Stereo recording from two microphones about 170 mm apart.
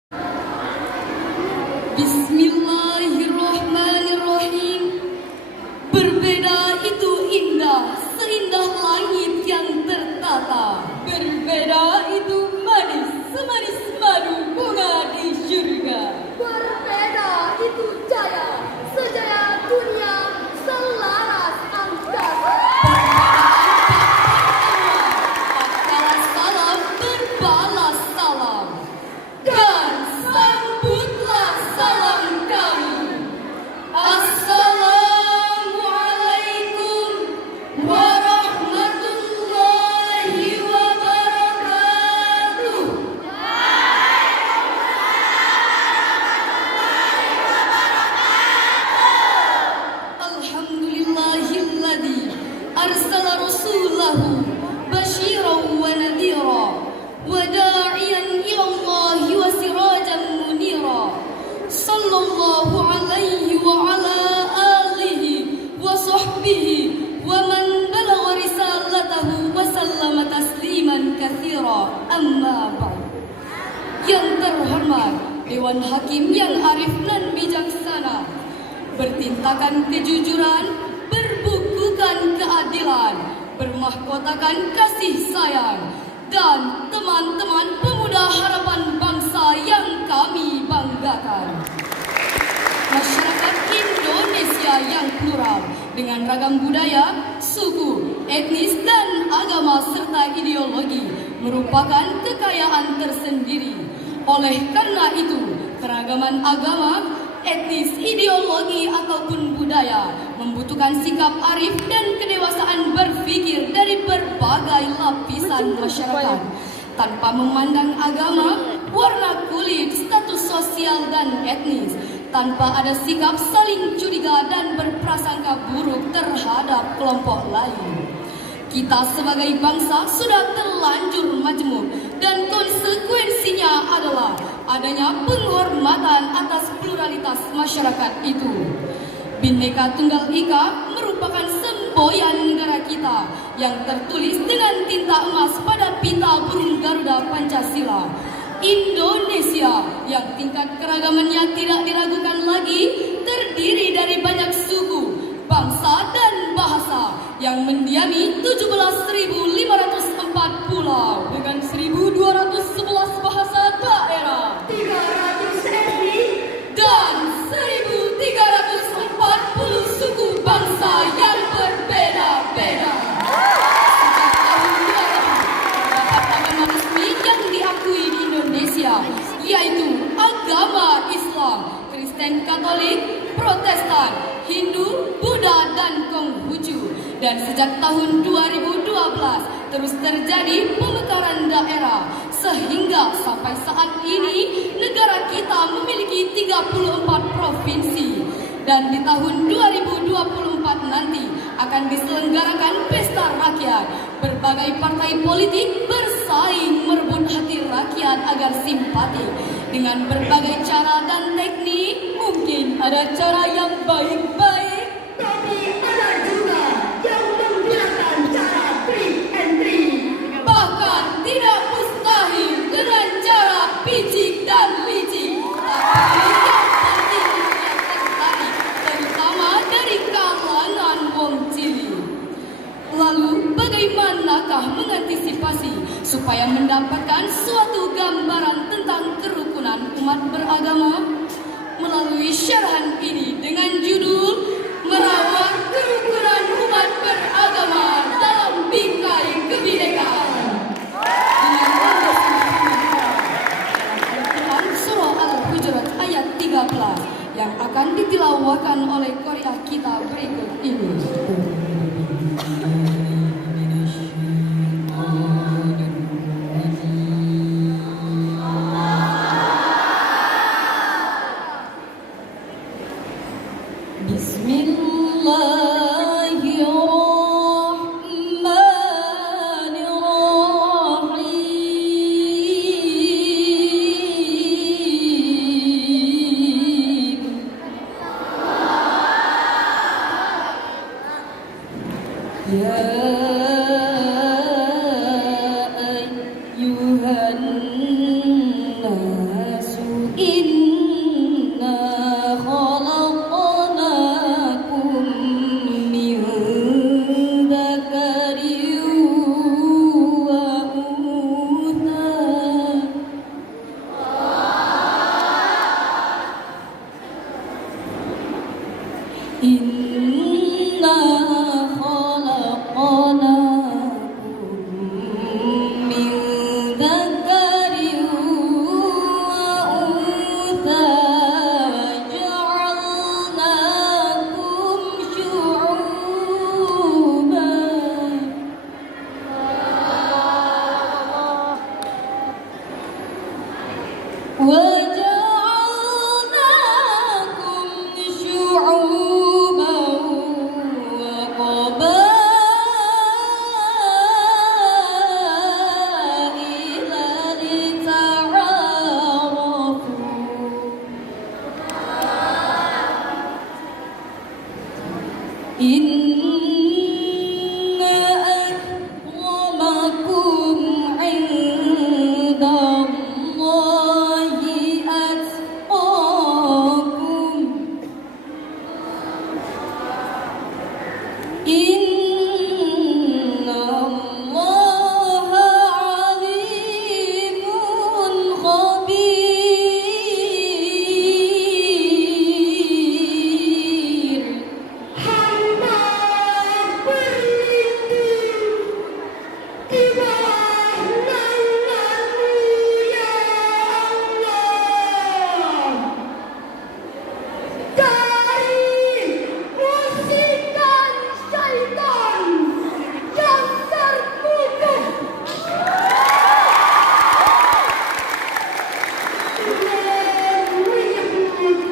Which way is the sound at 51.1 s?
35° right (ahead or behind).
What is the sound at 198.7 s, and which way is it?
A woman's voice, 35° right (ahead or behind).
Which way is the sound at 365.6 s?
35° right (ahead or behind).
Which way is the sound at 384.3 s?
35° right (ahead or behind).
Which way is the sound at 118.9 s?
35° right (ahead or behind).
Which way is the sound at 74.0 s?
35° right (ahead or behind).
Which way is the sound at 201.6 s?
35° right (ahead or behind).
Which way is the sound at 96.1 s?
35° right (ahead or behind).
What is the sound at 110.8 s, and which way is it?
A woman's voice, 35° right (ahead or behind).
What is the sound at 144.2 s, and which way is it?
A woman's voice, 35° right (ahead or behind).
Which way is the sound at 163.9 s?
35° right (ahead or behind).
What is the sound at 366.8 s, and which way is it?
Music, 35° right (ahead or behind).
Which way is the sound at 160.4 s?
35° right (ahead or behind).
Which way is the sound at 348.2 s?
35° right (ahead or behind).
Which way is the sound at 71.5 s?
35° right (ahead or behind).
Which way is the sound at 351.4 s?
35° right (ahead or behind).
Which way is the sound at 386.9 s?
35° right (ahead or behind).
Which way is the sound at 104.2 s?
35° right (ahead or behind).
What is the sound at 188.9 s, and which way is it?
A woman's voice, 35° right (ahead or behind).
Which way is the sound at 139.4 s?
35° right (ahead or behind).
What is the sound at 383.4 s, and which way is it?
Music, 35° right (ahead or behind).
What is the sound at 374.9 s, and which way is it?
Music, 35° right (ahead or behind).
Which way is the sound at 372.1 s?
35° right (ahead or behind).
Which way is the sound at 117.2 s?
35° right (ahead or behind).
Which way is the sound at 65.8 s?
35° right (ahead or behind).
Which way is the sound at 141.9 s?
35° right (ahead or behind).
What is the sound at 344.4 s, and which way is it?
Female singing, 35° right (ahead or behind).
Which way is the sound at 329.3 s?
30° right (ahead or behind).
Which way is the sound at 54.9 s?
35° right (ahead or behind).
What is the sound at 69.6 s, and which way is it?
Music, 35° right (ahead or behind).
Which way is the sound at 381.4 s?
35° right (ahead or behind).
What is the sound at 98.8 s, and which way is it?
A woman's voice, 35° right (ahead or behind).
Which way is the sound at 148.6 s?
35° right (ahead or behind).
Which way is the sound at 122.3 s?
35° right (ahead or behind).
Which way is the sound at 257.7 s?
35° right (ahead or behind).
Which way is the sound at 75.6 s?
35° right (ahead or behind).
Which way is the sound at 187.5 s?
35° right (ahead or behind).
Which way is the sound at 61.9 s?
35° right (ahead or behind).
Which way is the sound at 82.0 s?
35° right (ahead or behind).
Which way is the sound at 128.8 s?
35° right (ahead or behind).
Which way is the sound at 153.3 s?
35° right (ahead or behind).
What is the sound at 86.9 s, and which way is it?
Music, 35° right (ahead or behind).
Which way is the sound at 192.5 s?
35° right (ahead or behind).